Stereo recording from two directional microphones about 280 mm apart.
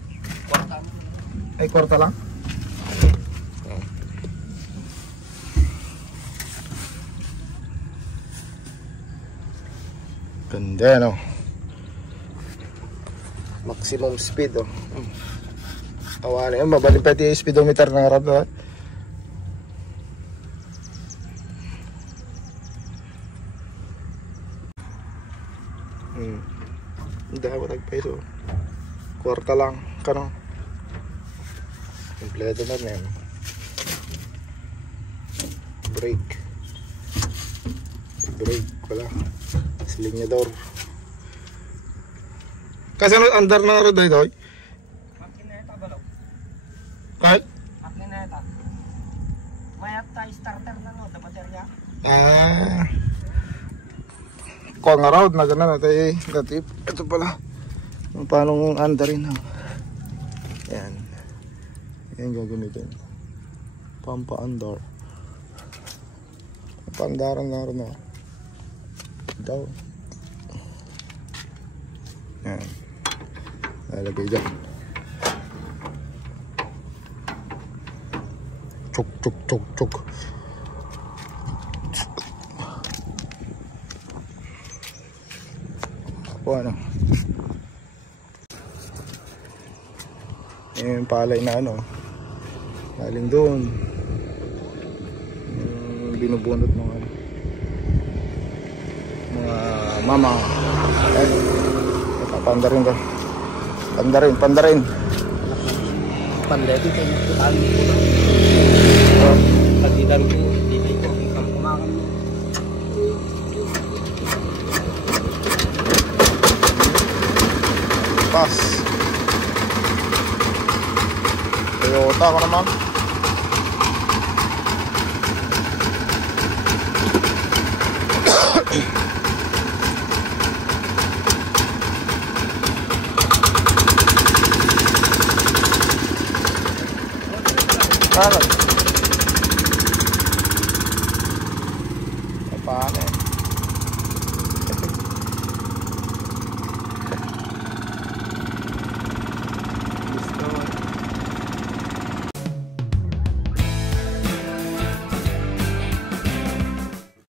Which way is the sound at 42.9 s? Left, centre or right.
Centre.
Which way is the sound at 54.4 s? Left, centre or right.
Centre.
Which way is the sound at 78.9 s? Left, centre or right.
Centre.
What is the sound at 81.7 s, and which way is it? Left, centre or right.
Biting, centre.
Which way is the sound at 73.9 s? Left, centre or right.
Centre.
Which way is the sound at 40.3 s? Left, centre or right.
Centre.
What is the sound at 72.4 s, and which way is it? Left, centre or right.
Speech, centre.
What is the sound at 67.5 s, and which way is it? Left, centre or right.
Speech, centre.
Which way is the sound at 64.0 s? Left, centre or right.
Centre.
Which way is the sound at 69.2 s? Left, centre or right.
Centre.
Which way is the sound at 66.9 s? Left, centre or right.
Centre.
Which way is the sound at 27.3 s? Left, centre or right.
Centre.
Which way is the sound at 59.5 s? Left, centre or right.
Centre.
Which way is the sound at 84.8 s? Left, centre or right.
Centre.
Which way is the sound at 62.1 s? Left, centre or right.
Centre.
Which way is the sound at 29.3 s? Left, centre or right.
Centre.